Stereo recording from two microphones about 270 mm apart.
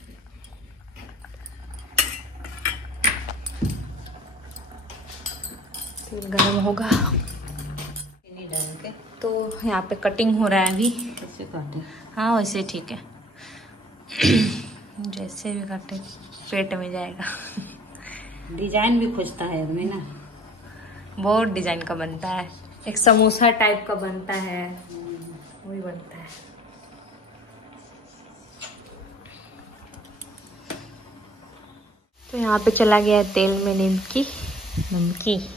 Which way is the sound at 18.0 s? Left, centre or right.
Centre.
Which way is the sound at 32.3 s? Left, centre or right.
Centre.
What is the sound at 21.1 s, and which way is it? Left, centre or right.
Speech, centre.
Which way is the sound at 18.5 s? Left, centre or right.
Centre.